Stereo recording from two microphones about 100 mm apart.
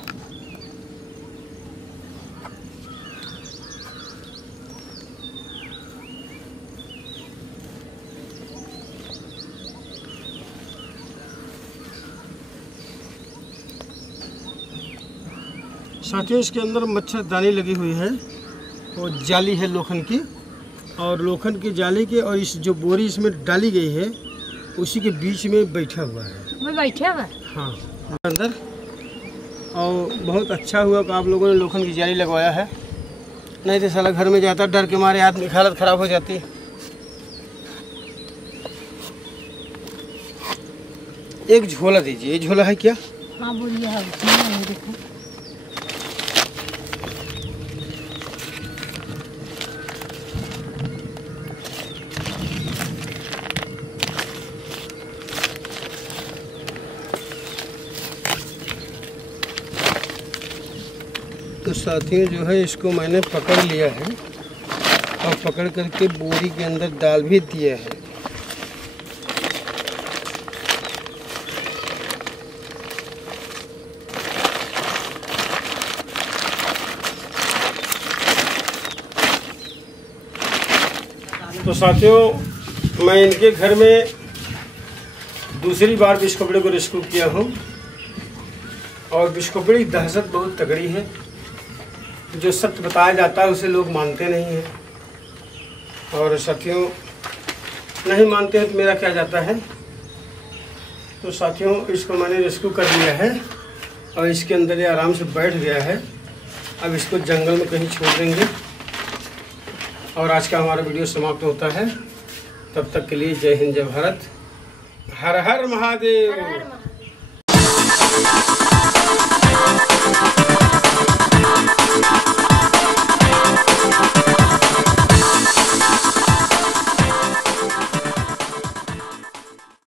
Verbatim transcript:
साथियों इसके अंदर मच्छरदानी लगी हुई है और जाली है लोखंड की, और लोखंड की जाली के और इस जो बोरी इसमें डाली गई है उसी के बीच में बैठा हुआ है। मैं बैठा हुआ हाँ अंदर। और बहुत अच्छा हुआ कि आप लोगों ने लोखंड की जाली लगवाया है, नहीं तो साला घर में जाता डर के मारे आदमी की हालत ख़राब हो जाती है। एक झोला दीजिए। ये झोला है क्या? हाँ बोलिए। हाँ देखो तो साथियों जो है इसको मैंने पकड़ लिया है और पकड़ करके बोरी के अंदर डाल भी दिया है। तो साथियों मैं इनके घर में दूसरी बार बिस्कोपड़ी को रेस्क्यू किया हूँ और बिस्कोपड़ी दहशत बहुत तगड़ी है। जो सत्य बताया जाता है उसे लोग मानते नहीं हैं और साथियों नहीं मानते हैं तो मेरा क्या जाता है। तो साथियों इसको मैंने रेस्क्यू कर लिया है और इसके अंदर ये आराम से बैठ गया है। अब इसको जंगल में कहीं छोड़ देंगे और आज का हमारा वीडियो समाप्त होता है। तब तक के लिए जय हिंद जय भारत, हर हर महादेव।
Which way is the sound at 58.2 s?
15° left (ahead or behind).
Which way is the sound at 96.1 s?
Centre (ahead or behind).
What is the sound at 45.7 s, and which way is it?
Bird flight, 5° right (ahead or behind).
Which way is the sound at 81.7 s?
Centre (ahead or behind).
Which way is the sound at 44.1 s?
10° right (ahead or behind).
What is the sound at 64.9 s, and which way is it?
Speech, centre (ahead or behind).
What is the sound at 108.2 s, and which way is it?
Crumpling, centre (ahead or behind).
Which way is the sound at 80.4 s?
5° right (ahead or behind).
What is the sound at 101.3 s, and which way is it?
Speech, 5° right (ahead or behind).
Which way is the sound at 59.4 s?
5° right (ahead or behind).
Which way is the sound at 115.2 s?
5° right (ahead or behind).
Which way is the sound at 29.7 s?
5° left (ahead or behind).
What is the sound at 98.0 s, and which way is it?
Speech, 5° left (ahead or behind).